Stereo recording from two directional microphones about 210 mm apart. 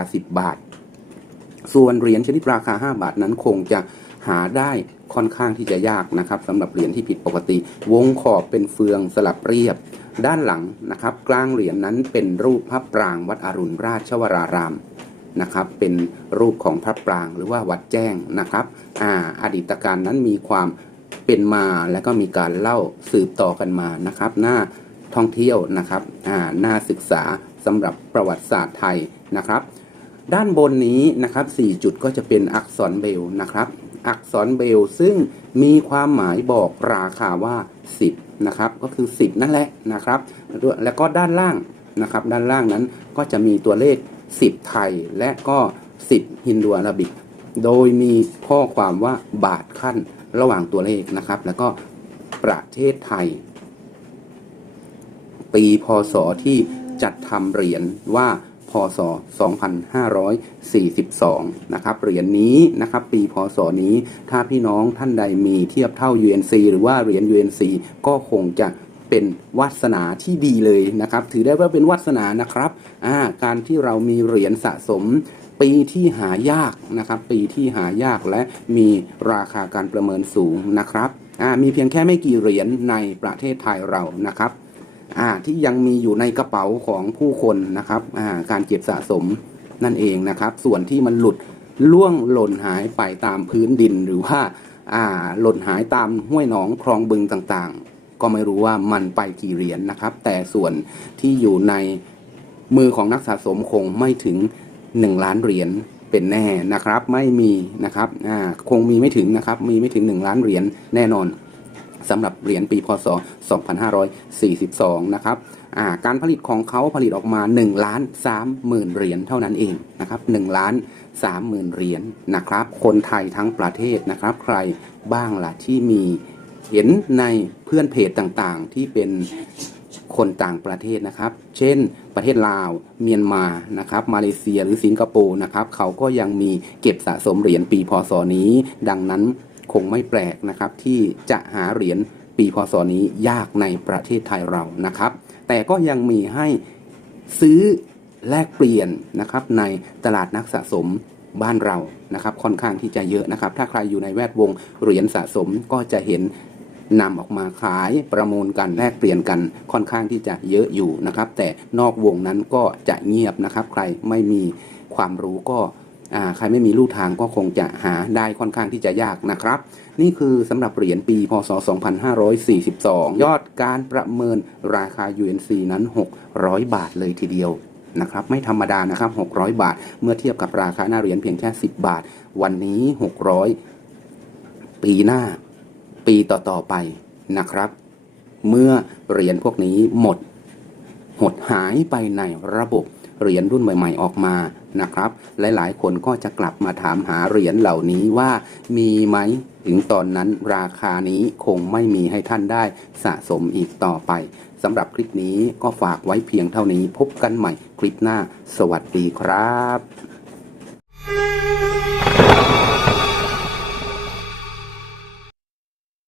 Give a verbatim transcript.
สิบบาทส่วนเหรียญชนิดราคาห้าบาทนั้นคงจะหาได้ค่อนข้างที่จะยากนะครับสำหรับเหรียญที่ผิดปกติวงขอบเป็นเฟืองสลับเรียบด้านหลังนะครับกลางเหรียญนั้นเป็นรูปพระปรางวัดอรุณราชวรารามนะครับเป็นรูปของพระปรางหรือว่าวัดแจ้งนะครับอ่าอดีตการนั้นมีความเป็นมาแล้วก็มีการเล่าสืบต่อกันมานะครับหน้าท่องเที่ยวนะครับอ่าหน้าศึกษาสำหรับประวัติศาสตร์ไทยนะครับด้านบนนี้นะครับสี่จุดก็จะเป็นอักษรเบลนะครับอักษรเบลซึ่งมีความหมายบอกราคาว่าสิบนะครับก็คือสิบนั่นแหละนะครับแล้วก็ด้านล่างนะครับด้านล่างนั้นก็จะมีตัวเลขสิบไทยและก็สิบฮินดูอาราบิกโดยมีข้อความว่าบาทขั้นระหว่างตัวเลขนะครับแล้วก็ประเทศไทยปีพ.ศ. ที่จัดทำเหรียญว่าพ.ศ. สองพันห้าร้อยสี่สิบสองนะครับเหรียญนี้นะครับปีพ.ศ. นี้ถ้าพี่น้องท่านใดมีเทียบเท่า ยู เอ็น ซี หรือว่าเหรียญ ยู เอ็น ซี ก็คงจะเป็นวาสนาที่ดีเลยนะครับถือได้ว่าเป็นวาสนานะครับอ่าการที่เรามีเหรียญสะสมปีที่หายากนะครับปีที่หายากและมีราคาการประเมินสูงนะครับอ่ามีเพียงแค่ไม่กี่เหรียญในประเทศไทยเรานะครับอ่าที่ยังมีอยู่ในกระเป๋าของผู้คนนะครับอ่าการเก็บสะสมนั่นเองนะครับส่วนที่มันหลุดล่วงหล่นหายไปตามพื้นดินหรือว่าอ่าหล่นหายตามห้วยหนองคลองบึงต่างๆก็ไม่รู้ว่ามันไปกี่เหรียญนะครับแต่ส่วนที่อยู่ในมือของนักสะสมคงไม่ถึงหนึ่งล้านเหรียญเป็นแน่นะครับไม่มีนะครับอ่าคงมีไม่ถึงนะครับมีไม่ถึงหนึ่งล้านเหรียญแน่นอนสำหรับเหรียญปีพ.ศ. สองพันห้าร้อยสี่สิบสองนะครับอ่าการผลิตของเขาผลิตออกมาหนึ่งล้านสามหมื่นเหรียญเท่านั้นเองนะครับหนึ่งล้านสามหมื่นเหรียญนะครับคนไทยทั้งประเทศนะครับใครบ้างล่ะที่มีเห็นในเพื่อนเพจต่างๆที่เป็นคนต่างประเทศนะครับเช่นประเทศลาวเมียนมานะครับมาเลเซียหรือสิงคโปร์นะครับเขาก็ยังมีเก็บสะสมเหรียญปีพ.ศ. นี้ดังนั้นคงไม่แปลกนะครับที่จะหาเหรียญปีพ.ศ. นี้ยากในประเทศไทยเรานะครับแต่ก็ยังมีให้ซื้อแลกเปลี่ยนนะครับในตลาดนักสะสมบ้านเรานะครับค่อนข้างที่จะเยอะนะครับถ้าใครอยู่ในแวดวงเหรียญสะสมก็จะเห็นนำออกมาขายประมูลกันแลกเปลี่ยนกันค่อนข้างที่จะเยอะอยู่นะครับแต่นอกวงนั้นก็จะเงียบนะครับใครไม่มีความรู้ก็อ่าใครไม่มีลู่ทางก็คงจะหาได้ค่อนข้างที่จะยากนะครับนี่คือสำหรับเหรียญปีพ.ศ. สองพันห้าร้อยสี่สิบสองยอดการประเมินราคา ยู เอ็น ซี นั้นหกร้อยบาทเลยทีเดียวนะครับไม่ธรรมดานะครับหกร้อยบาทเมื่อเทียบกับราคาหน้าเหรียญเพียงแค่สิบบาทวันนี้หกร้อยปีหน้าปีต่อๆไปนะครับเมื่อเหรียญพวกนี้หมดหดหายไปในระบบเหรียญรุ่นใหม่ๆออกมานะครับหลายๆคนก็จะกลับมาถามหาเหรียญเหล่านี้ว่ามีไหมถึงตอนนั้นราคานี้คงไม่มีให้ท่านได้สะสมอีกต่อไปสำหรับคลิปนี้ก็ฝากไว้เพียงเท่านี้พบกันใหม่คลิปหน้าสวัสดีครับ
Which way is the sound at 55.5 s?
20° left (ahead or behind).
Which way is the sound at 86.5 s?
20° left (ahead or behind).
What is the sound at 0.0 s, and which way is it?
Speech, 15° left (ahead or behind).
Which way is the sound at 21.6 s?
20° left (ahead or behind).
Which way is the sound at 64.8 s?
15° left (ahead or behind).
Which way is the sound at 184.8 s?
20° left (ahead or behind).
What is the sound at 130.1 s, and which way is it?
Speech, 20° left (ahead or behind).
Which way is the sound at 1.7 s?
15° left (ahead or behind).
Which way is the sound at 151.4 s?
20° left (ahead or behind).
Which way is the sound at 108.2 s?
20° left (ahead or behind).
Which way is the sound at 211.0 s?
Centre (ahead or behind).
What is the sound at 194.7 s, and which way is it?
Speech, 20° left (ahead or behind).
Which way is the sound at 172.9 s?
20° left (ahead or behind).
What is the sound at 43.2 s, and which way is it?
Speech, 20° left (ahead or behind).